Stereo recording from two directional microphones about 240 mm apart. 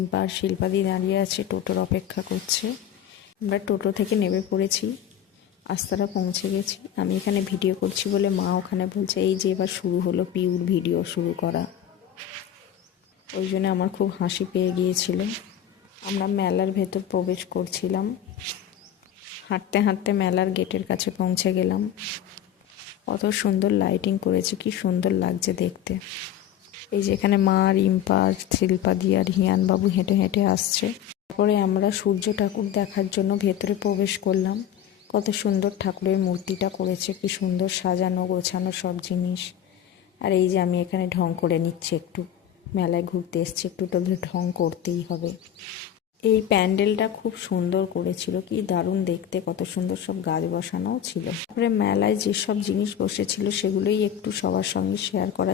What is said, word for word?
আর শিল্পাদি দাঁড়িয়ে আছে, টোটোর অপেক্ষা করছে। আমরা টোটো থেকে নেমে পড়েছি, আস্তারা পৌঁছে গেছি। আমি এখানে ভিডিও করছি বলে মা ওখানে বলছে এই যে এবার শুরু হলো পিউর ভিডিও শুরু করা। ওই জন্য আমার খুব হাসি পেয়ে গিয়েছিল। আমরা মেলার ভেতর প্রবেশ করছিলাম, হাঁটতে হাঁটতে মেলার গেটের কাছে পৌঁছে গেলাম। কত সুন্দর লাইটিং করেছে, কি সুন্দর লাগছে দেখতে। এই যেখানে মা, রিম্পা, শিল্পাদি আর হিয়ানবাবু হেঁটে হেঁটে আসছে। তারপরে আমরা সূর্য ঠাকুর দেখার জন্য ভেতরে প্রবেশ করলাম। কত সুন্দর ঠাকুরের মূর্তিটা করেছে, কি সুন্দর সাজানো গোছানো সব জিনিস। আর এই যে আমি এখানে ঢং করে নিচ্ছি, একটু মেলায় ঘুরতে এসছি, একটু তো ঢং করতেই হবে। এই প্যান্ডেলটা খুব সুন্দর করেছিল, কি দারুণ দেখতে, কত সুন্দর সব গাছ বসানোও ছিল। তারপরে মেলায় যেসব জিনিস বসেছিল সেগুলোই একটু সবার সঙ্গে শেয়ার করা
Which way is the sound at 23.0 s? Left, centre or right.
Left.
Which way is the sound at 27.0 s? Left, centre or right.
Left.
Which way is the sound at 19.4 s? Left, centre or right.
Left.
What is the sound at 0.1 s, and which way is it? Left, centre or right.
Speech, left.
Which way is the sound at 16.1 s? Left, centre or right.
Left.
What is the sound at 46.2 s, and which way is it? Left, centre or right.
A woman's voice, left.